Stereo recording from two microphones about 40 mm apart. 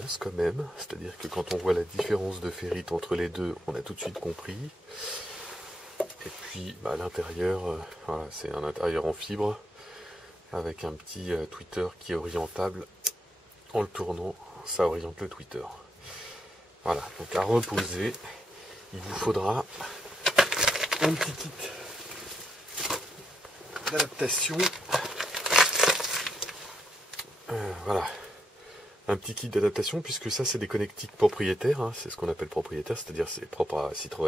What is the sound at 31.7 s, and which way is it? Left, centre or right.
Speech, centre.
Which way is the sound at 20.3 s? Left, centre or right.
Centre.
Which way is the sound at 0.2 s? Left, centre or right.
Centre.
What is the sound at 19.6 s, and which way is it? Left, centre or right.
Speech, centre.